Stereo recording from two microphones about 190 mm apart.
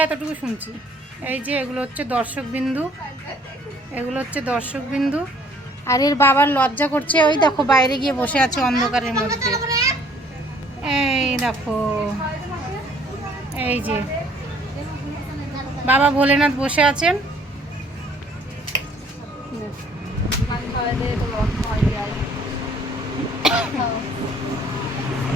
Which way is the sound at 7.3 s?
25° left (ahead or behind).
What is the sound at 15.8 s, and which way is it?
Speech, 10° right (ahead or behind).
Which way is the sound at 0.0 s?
10° right (ahead or behind).